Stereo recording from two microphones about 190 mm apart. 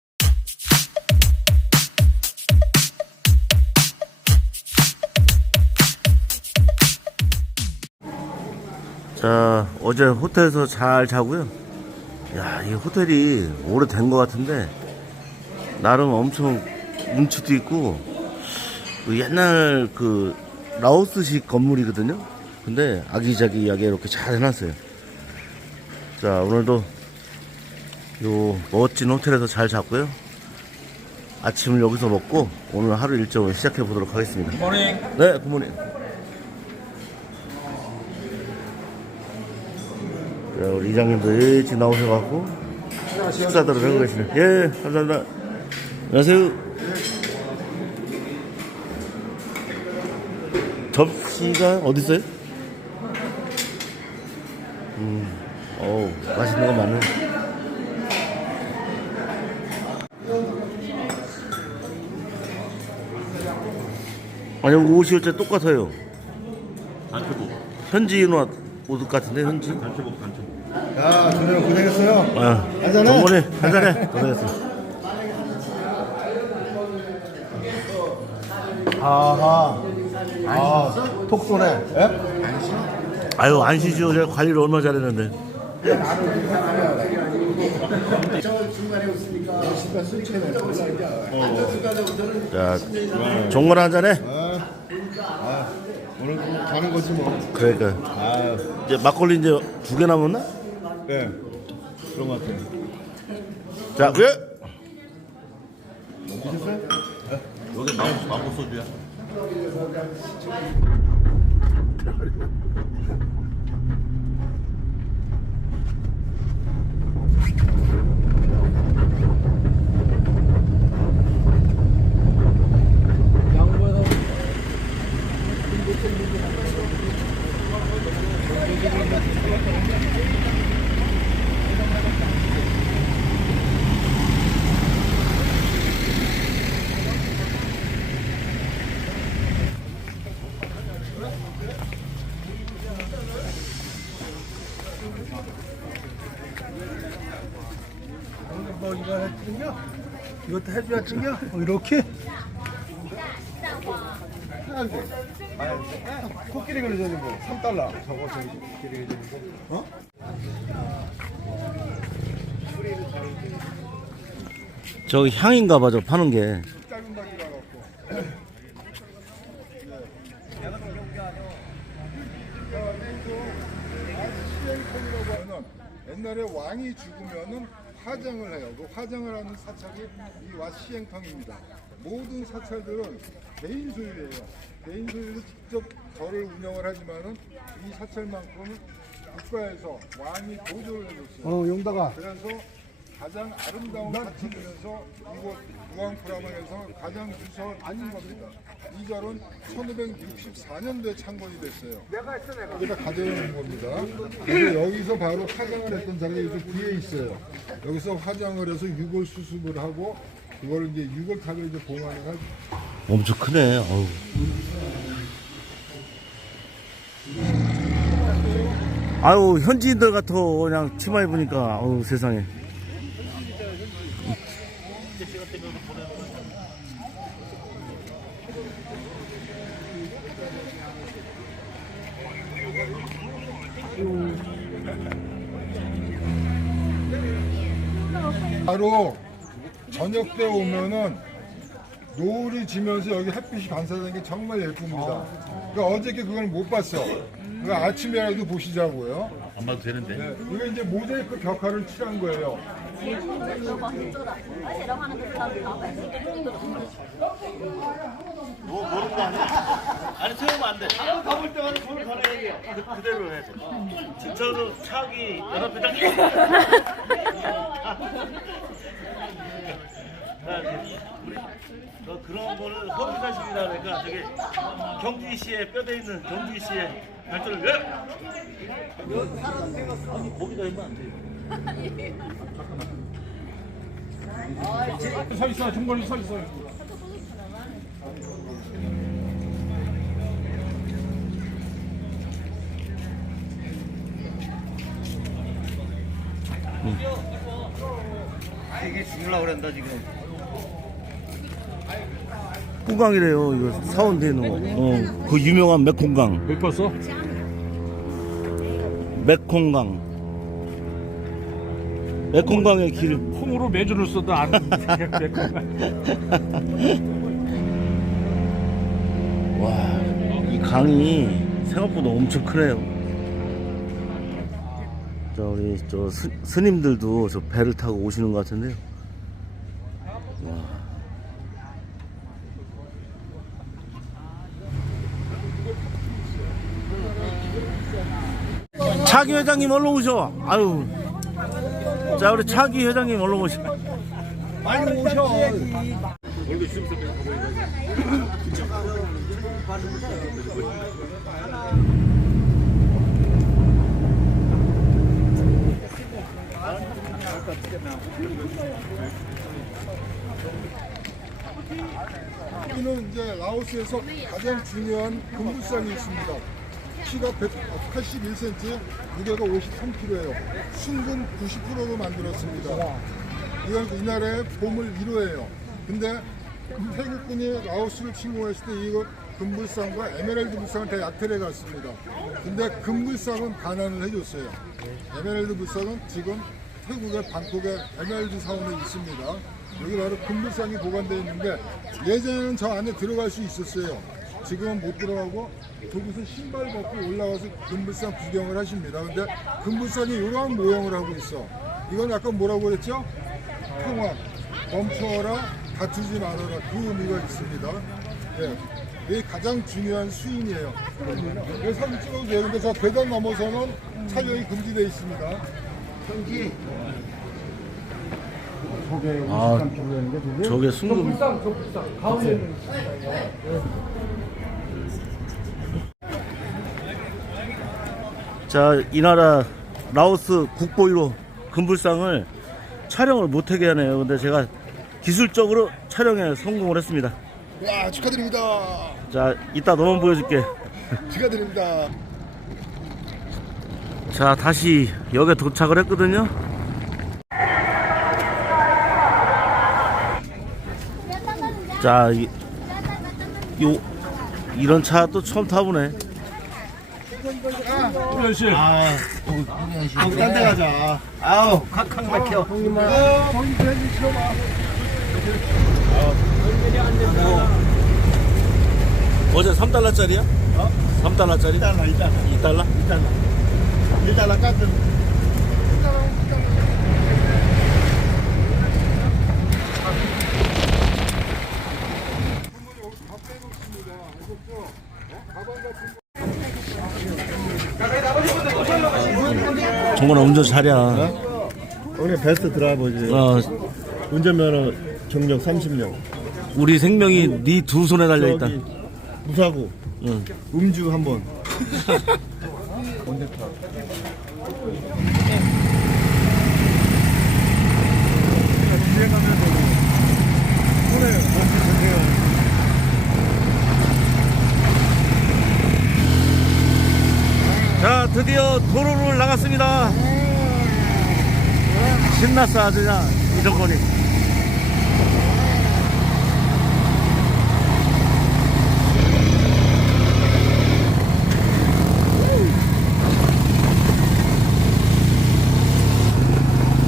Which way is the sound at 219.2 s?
15° right (ahead or behind).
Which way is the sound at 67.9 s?
5° right (ahead or behind).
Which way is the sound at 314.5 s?
40° right (ahead or behind).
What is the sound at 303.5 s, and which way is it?
Speech, 20° right (ahead or behind).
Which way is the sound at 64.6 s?
5° right (ahead or behind).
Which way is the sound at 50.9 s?
10° right (ahead or behind).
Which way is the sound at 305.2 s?
50° right (ahead or behind).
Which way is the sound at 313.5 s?
5° left (ahead or behind).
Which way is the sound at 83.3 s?
Centre (ahead or behind).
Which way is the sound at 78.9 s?
10° left (ahead or behind).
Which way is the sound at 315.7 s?
30° right (ahead or behind).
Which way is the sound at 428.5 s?
15° right (ahead or behind).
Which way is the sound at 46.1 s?
40° right (ahead or behind).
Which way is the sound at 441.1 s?
50° right (ahead or behind).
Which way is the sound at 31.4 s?
10° right (ahead or behind).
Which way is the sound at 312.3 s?
40° right (ahead or behind).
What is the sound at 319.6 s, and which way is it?
Speech, centre (ahead or behind).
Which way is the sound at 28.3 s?
5° right (ahead or behind).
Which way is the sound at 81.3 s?
15° left (ahead or behind).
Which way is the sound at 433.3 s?
10° right (ahead or behind).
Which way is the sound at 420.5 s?
10° right (ahead or behind).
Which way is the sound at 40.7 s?
15° right (ahead or behind).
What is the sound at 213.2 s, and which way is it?
Speech, 40° right (ahead or behind).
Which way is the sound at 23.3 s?
25° right (ahead or behind).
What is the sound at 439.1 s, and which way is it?
Speech, 10° right (ahead or behind).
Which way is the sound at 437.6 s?
50° right (ahead or behind).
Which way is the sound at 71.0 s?
55° left (ahead or behind).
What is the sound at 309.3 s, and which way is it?
A man's voice, 45° right (ahead or behind).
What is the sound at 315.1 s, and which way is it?
Speech, 20° right (ahead or behind).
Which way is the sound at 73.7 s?
5° left (ahead or behind).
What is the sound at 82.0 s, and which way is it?
A man's voice, 30° left (ahead or behind).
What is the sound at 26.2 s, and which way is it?
Speech, 10° right (ahead or behind).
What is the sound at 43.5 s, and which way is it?
Speech, 10° right (ahead or behind).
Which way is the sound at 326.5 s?
15° right (ahead or behind).